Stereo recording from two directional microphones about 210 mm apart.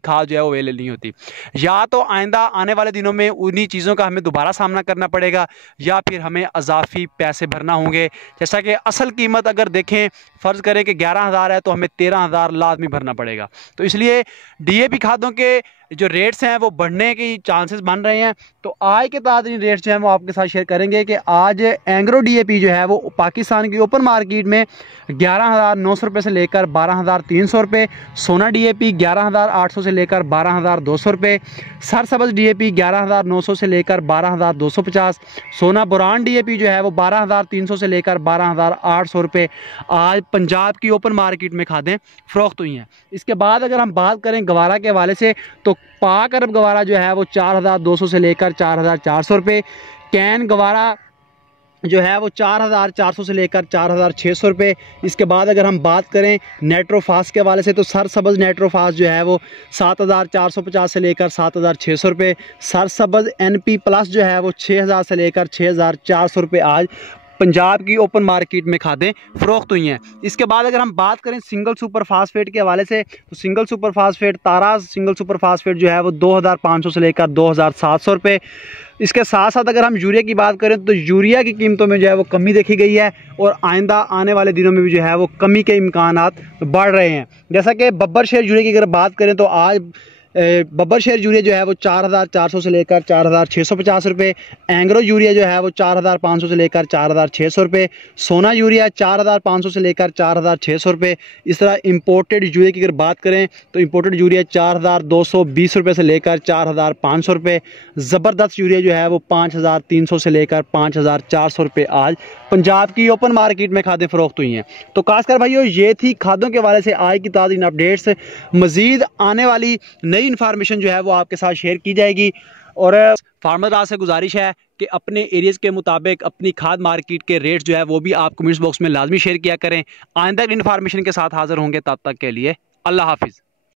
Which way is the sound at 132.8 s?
60° right (ahead or behind).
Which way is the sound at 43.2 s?
20° right (ahead or behind).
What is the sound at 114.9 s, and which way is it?
Speech, 15° right (ahead or behind).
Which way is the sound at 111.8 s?
20° right (ahead or behind).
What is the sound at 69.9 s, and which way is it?
Speech, 30° right (ahead or behind).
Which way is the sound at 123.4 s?
40° right (ahead or behind).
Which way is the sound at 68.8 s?
60° right (ahead or behind).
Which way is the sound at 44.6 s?
20° right (ahead or behind).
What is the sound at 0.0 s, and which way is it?
Speech, 50° right (ahead or behind).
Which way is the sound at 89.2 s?
15° right (ahead or behind).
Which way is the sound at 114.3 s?
45° right (ahead or behind).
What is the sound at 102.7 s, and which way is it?
A man's voice, 25° right (ahead or behind).